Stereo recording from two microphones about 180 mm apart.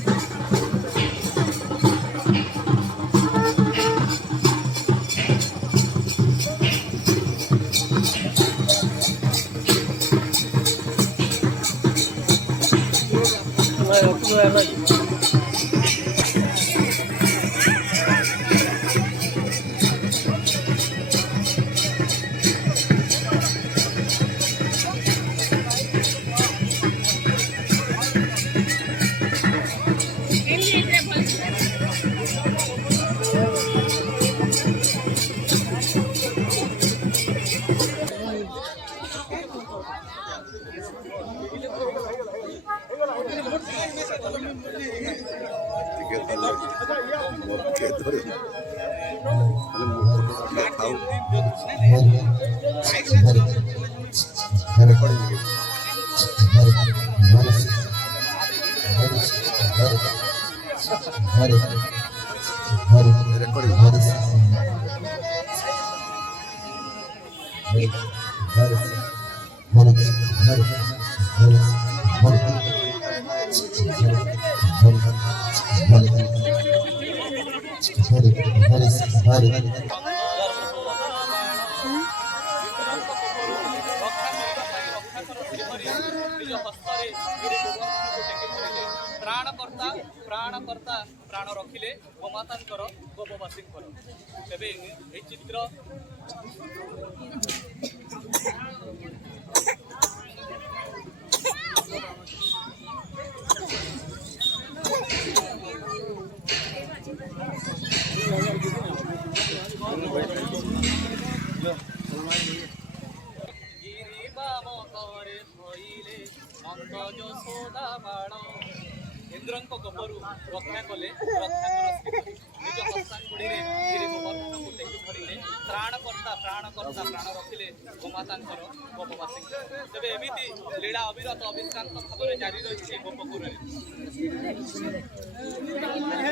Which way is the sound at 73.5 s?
35° left (ahead or behind).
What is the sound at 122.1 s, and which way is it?
Speech, 65° right (ahead or behind).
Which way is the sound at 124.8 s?
65° left (ahead or behind).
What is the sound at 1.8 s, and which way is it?
Music, 30° right (ahead or behind).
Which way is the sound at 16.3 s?
60° right (ahead or behind).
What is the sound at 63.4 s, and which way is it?
Speech, 35° left (ahead or behind).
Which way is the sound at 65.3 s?
10° left (ahead or behind).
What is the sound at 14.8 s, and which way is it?
Music, 15° right (ahead or behind).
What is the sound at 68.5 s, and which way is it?
Speech, 10° left (ahead or behind).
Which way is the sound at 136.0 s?
60° right (ahead or behind).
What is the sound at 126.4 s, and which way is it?
Speech, 5° right (ahead or behind).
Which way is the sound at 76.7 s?
55° left (ahead or behind).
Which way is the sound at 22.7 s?
50° right (ahead or behind).